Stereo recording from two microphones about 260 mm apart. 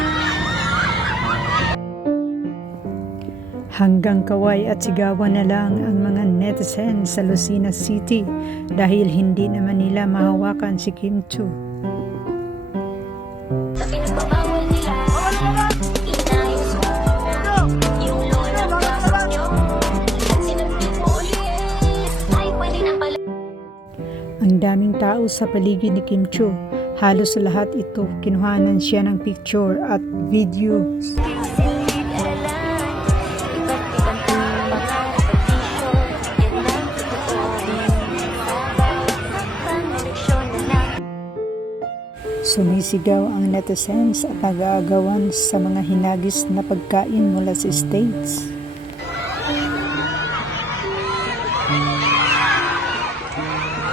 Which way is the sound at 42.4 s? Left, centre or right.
Centre.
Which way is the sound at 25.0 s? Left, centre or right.
Centre.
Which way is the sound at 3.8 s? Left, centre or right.
Centre.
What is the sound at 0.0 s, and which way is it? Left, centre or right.
Music, centre.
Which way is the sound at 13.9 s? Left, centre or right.
Centre.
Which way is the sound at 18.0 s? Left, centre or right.
Centre.